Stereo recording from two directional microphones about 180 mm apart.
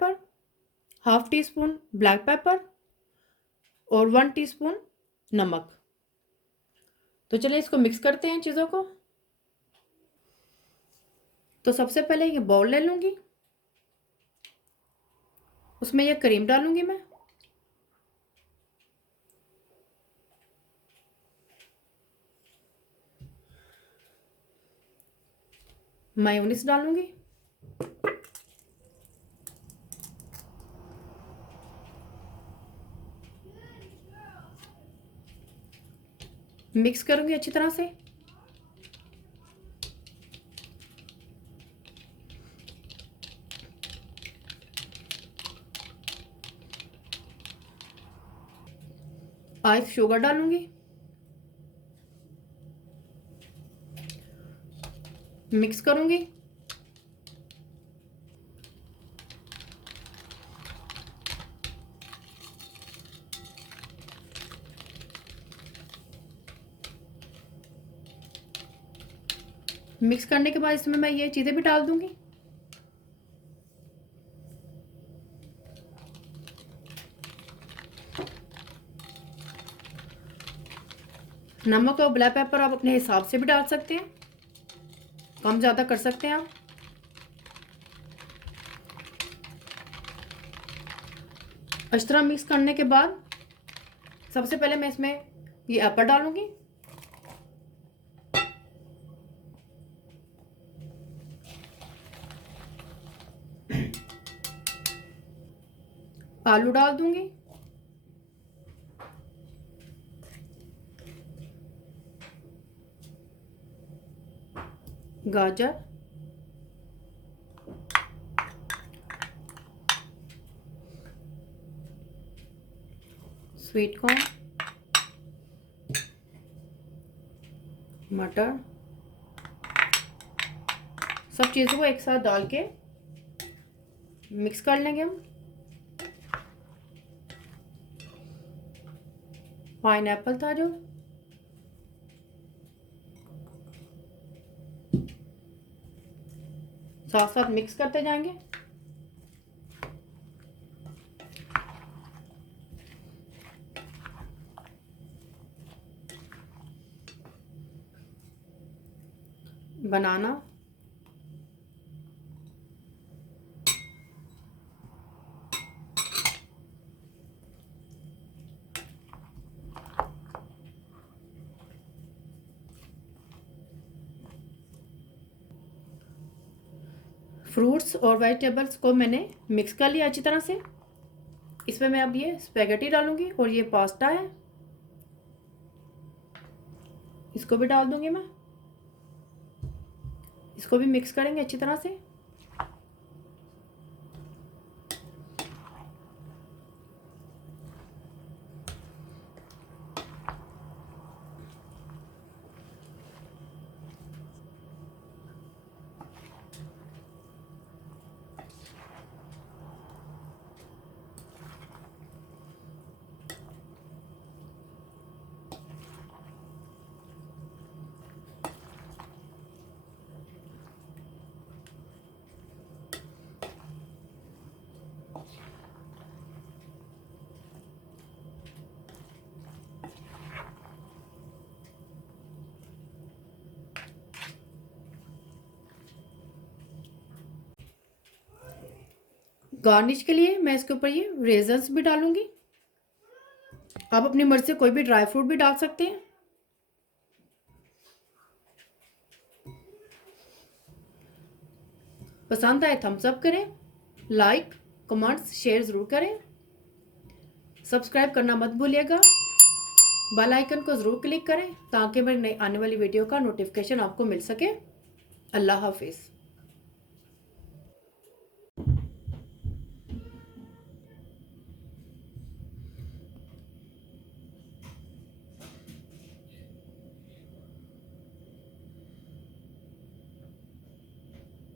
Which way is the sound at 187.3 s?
50° left (ahead or behind).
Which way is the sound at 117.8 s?
5° right (ahead or behind).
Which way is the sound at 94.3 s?
50° left (ahead or behind).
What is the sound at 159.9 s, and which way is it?
Speech, 55° left (ahead or behind).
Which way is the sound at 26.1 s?
55° left (ahead or behind).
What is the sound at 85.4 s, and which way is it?
Speech, 55° left (ahead or behind).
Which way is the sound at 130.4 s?
Centre (ahead or behind).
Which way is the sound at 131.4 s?
50° left (ahead or behind).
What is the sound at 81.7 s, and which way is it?
Speech, 50° left (ahead or behind).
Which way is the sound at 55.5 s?
50° left (ahead or behind).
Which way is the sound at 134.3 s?
45° left (ahead or behind).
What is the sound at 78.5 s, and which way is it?
Typing, 5° right (ahead or behind).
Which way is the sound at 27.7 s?
5° right (ahead or behind).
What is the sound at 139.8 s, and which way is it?
Speech, 50° left (ahead or behind).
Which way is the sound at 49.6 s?
50° left (ahead or behind).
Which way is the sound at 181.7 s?
50° left (ahead or behind).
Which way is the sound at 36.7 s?
55° left (ahead or behind).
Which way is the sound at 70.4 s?
50° left (ahead or behind).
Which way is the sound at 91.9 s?
50° left (ahead or behind).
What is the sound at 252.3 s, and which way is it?
Speech, 50° left (ahead or behind).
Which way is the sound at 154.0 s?
Centre (ahead or behind).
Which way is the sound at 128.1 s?
50° left (ahead or behind).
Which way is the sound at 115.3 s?
55° left (ahead or behind).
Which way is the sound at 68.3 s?
5° right (ahead or behind).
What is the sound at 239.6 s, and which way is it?
Speech, 45° left (ahead or behind).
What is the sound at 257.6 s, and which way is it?
A woman's voice, 50° left (ahead or behind).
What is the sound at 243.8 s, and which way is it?
Speech, 55° left (ahead or behind).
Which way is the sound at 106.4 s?
55° left (ahead or behind).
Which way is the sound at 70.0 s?
50° left (ahead or behind).